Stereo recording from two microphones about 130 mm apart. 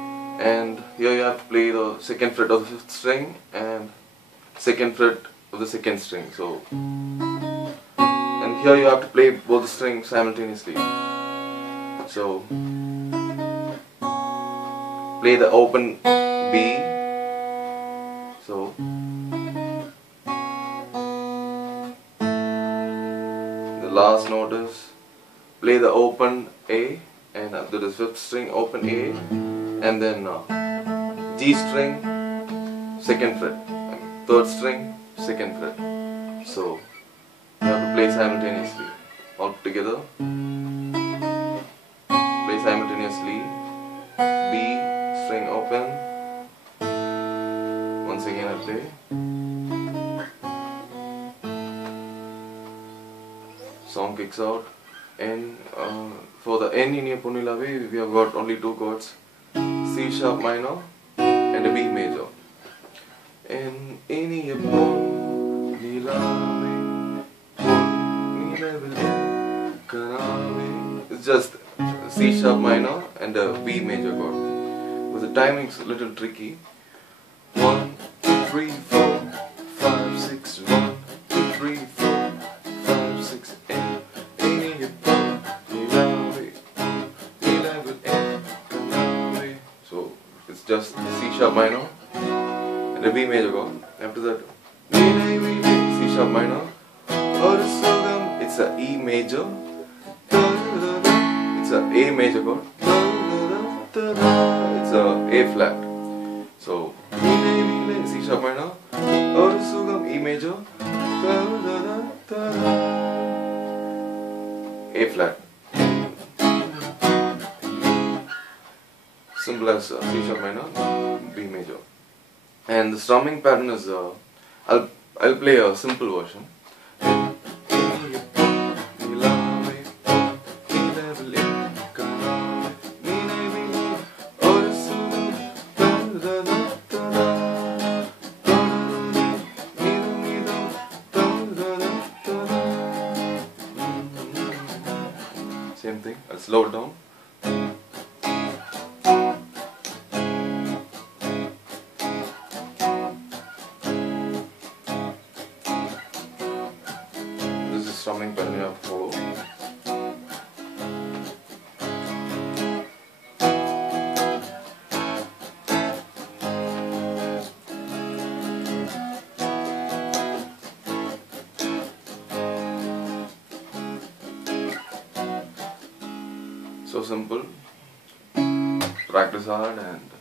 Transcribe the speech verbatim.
and here you have to play the second fret of the fifth string and second fret of the second string. So, and here you have to play both the strings simultaneously. So, play the open B. So, the last note is play the open A, and after the fifth string open A, and then uh, G string, second fret, and third string, second fret. So you have to play simultaneously, all together. Play simultaneously. B string open. Once again I play. Song kicks out. And uh, for the N in Punilave, we have got only two chords, C sharp minor and a B major. N in Punilave, Punilave. It's just C sharp minor and a B major chord. But the timing's a little tricky. One, two, three, four, five, six. One, two, three, four, five, six, eight. Just C sharp minor and a B major chord. After that, C sharp minor. It's a E major. It's a A major chord. It's a A flat. So C sharp minor, E major, A flat. Simple as uh, C sharp minor, B major. And the strumming pattern is, uh, I'll, I'll play a simple version. Same thing, I'll slow it down. Strumming pattern you have to follow. So simple. Practice hard and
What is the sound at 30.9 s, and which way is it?
Music, 15° right (ahead or behind).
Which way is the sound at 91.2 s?
10° right (ahead or behind).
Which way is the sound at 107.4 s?
5° right (ahead or behind).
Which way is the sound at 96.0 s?
Centre (ahead or behind).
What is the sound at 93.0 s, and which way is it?
Speech, centre (ahead or behind).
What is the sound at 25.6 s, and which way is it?
Speech, 5° right (ahead or behind).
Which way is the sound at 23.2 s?
20° right (ahead or behind).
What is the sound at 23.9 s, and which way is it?
Speech, 5° right (ahead or behind).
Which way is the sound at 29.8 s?
Centre (ahead or behind).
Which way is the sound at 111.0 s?
10° right (ahead or behind).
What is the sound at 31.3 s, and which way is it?
Speech, centre (ahead or behind).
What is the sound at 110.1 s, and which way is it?
Speech, centre (ahead or behind).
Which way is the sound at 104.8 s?
Centre (ahead or behind).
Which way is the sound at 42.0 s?
5° right (ahead or behind).